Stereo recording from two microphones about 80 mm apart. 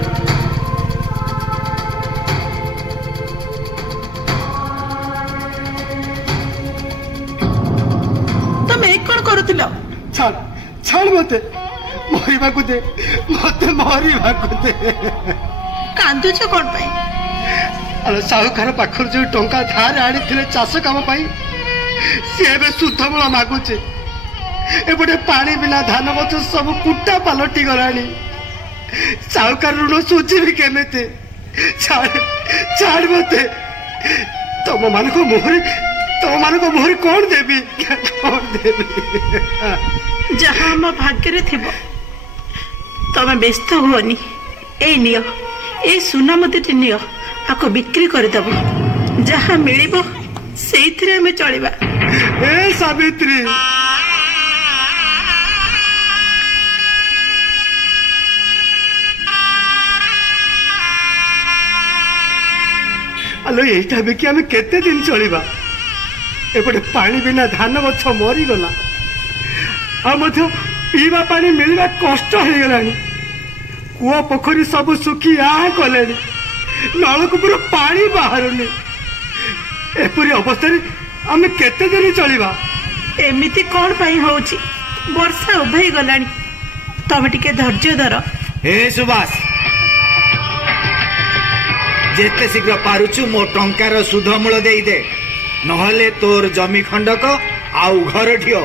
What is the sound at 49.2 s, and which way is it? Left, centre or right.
A woman's voice, right.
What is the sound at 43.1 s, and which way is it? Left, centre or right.
A woman's voice, right.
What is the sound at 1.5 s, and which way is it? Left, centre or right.
Music, right.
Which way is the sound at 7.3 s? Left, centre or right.
Right.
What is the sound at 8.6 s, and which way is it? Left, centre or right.
Music, right.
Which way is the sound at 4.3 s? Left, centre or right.
Right.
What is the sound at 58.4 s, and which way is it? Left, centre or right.
Music, right.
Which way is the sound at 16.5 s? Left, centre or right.
Right.